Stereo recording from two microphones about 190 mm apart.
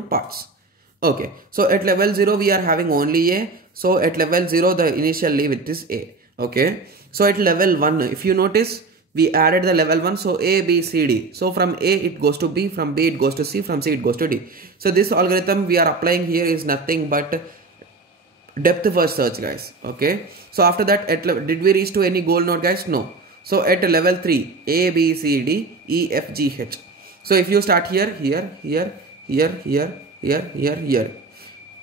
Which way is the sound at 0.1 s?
50° right (ahead or behind).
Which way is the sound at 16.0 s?
50° right (ahead or behind).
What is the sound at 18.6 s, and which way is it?
Speech, 50° right (ahead or behind).